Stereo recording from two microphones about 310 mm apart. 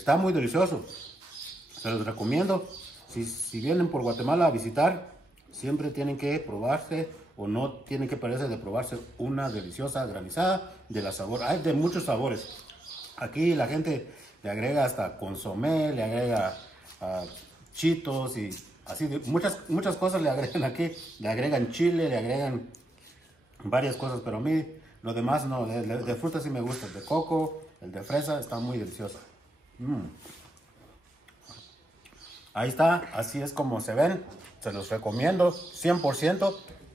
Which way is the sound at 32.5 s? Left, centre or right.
Centre.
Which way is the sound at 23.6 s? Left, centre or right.
Centre.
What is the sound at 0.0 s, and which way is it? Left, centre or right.
A man's voice, centre.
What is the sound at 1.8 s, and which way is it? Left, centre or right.
A man's voice, centre.